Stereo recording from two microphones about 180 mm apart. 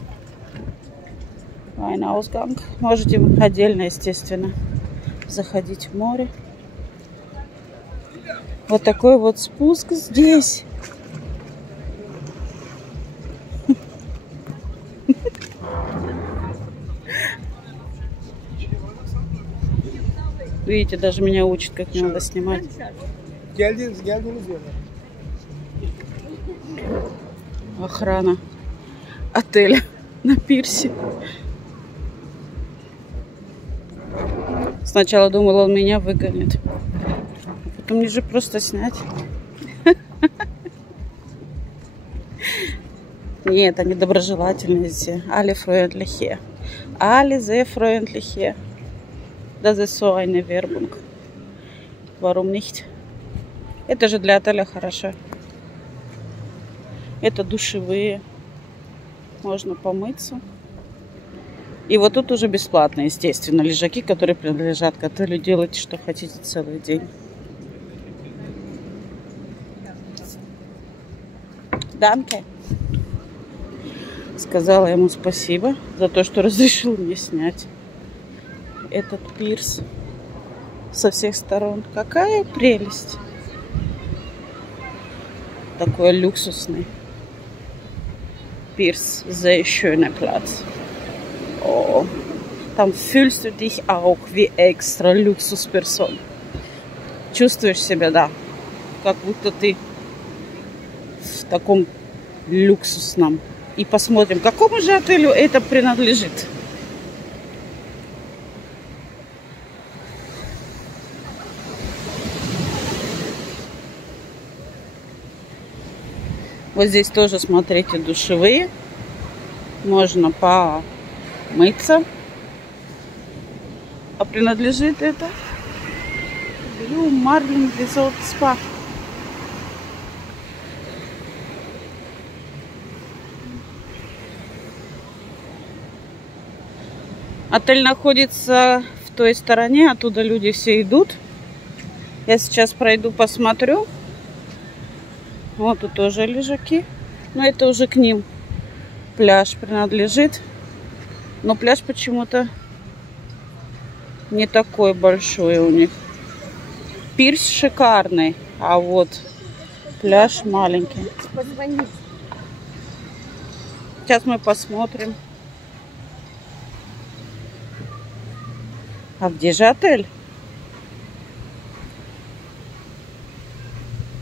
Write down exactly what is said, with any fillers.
Айнаусганг. Можете отдельно, естественно, заходить в море. Вот такой вот спуск здесь. Видите, даже меня учат, как не надо снимать. Охрана отеля на пирсе. Сначала думала, он меня выгонит. Потом мне же просто снять. Нет, они доброжелательные все. Alle freundlich hier. Alle sehr freundlich hier. Das ist so eine Werbung. Warum nicht? Это же для отеля хорошо. Это душевые. Можно помыться. И вот тут уже бесплатно, естественно, лежаки, которые принадлежат к отелю. Делайте, что хотите целый день. Данке. Сказала ему спасибо за то, что разрешил мне снять этот пирс со всех сторон. Какая прелесть! Такой люксусный пирс. Sehr schöner Platz. Oh, там fühlst du dich auch wie extra Luxusperson. Чувствуешь себя, да, как будто ты в таком люксусном. И посмотрим, какому же отелю это принадлежит. Вот здесь тоже, смотрите, душевые. Можно помыться. А принадлежит это Blue Marlin Resort Spa. Отель находится в той стороне, оттуда люди все идут. Я сейчас пройду, посмотрю. Вот тут тоже лежаки. Но это уже к ним пляж принадлежит. Но пляж почему-то не такой большой у них. Пирс шикарный, а вот пляж маленький. Сейчас мы посмотрим. А где же отель?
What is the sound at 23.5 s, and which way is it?
Speech, 65° left (ahead or behind).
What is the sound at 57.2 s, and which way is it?
Speech, centre (ahead or behind).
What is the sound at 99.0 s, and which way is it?
Speech, centre (ahead or behind).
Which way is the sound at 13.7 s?
15° left (ahead or behind).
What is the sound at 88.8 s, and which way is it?
Speech, 5° left (ahead or behind).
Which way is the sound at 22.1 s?
20° left (ahead or behind).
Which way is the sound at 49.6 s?
5° left (ahead or behind).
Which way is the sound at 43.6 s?
20° left (ahead or behind).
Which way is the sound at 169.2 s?
15° left (ahead or behind).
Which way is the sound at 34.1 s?
50° right (ahead or behind).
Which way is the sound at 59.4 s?
5° left (ahead or behind).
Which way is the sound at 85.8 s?
20° left (ahead or behind).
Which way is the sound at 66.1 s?
20° left (ahead or behind).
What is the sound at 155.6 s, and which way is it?
Speech, 20° left (ahead or behind).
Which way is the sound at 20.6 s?
5° left (ahead or behind).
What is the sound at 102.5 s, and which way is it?
Speech, 15° left (ahead or behind).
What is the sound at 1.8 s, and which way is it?
Speech, 5° left (ahead or behind).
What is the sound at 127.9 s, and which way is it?
Speech, centre (ahead or behind).